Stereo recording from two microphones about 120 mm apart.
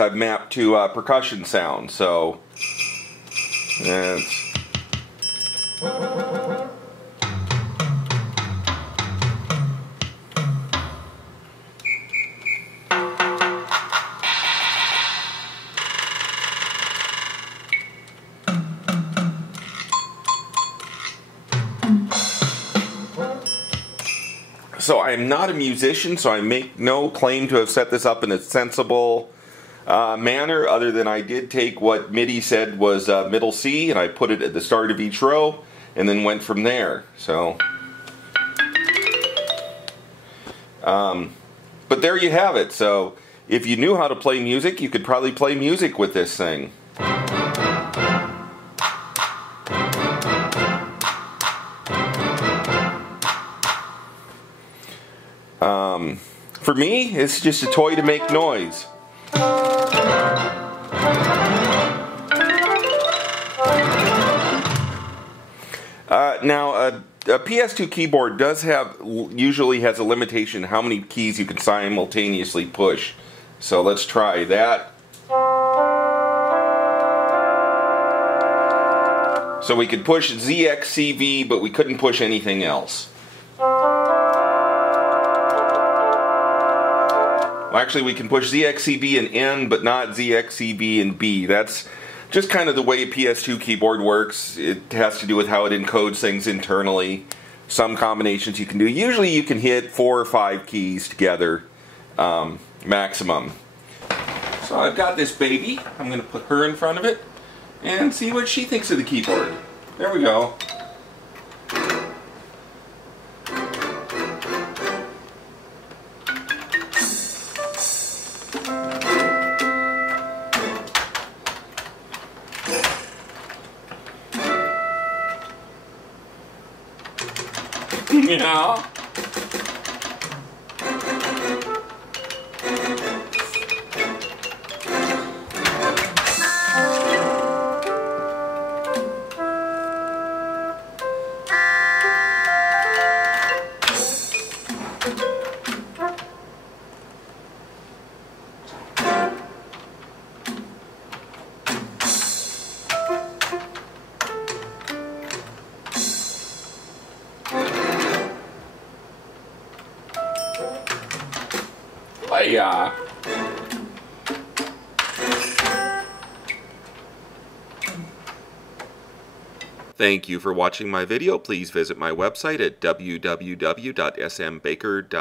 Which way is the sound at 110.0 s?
5° left (ahead or behind).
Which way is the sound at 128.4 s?
5° right (ahead or behind).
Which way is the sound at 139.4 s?
10° right (ahead or behind).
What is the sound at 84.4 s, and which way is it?
Music, 5° right (ahead or behind).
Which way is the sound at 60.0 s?
10° right (ahead or behind).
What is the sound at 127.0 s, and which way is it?
Typewriter, 5° right (ahead or behind).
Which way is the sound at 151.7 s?
5° right (ahead or behind).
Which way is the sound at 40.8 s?
10° left (ahead or behind).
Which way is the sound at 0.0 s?
20° left (ahead or behind).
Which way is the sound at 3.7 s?
15° left (ahead or behind).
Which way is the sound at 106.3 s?
10° left (ahead or behind).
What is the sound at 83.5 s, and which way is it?
Organ, 5° right (ahead or behind).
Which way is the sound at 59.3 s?
10° right (ahead or behind).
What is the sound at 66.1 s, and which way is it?
Speech, 15° left (ahead or behind).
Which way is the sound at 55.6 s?
15° left (ahead or behind).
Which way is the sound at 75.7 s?
5° right (ahead or behind).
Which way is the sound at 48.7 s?
10° right (ahead or behind).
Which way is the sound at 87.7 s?
10° left (ahead or behind).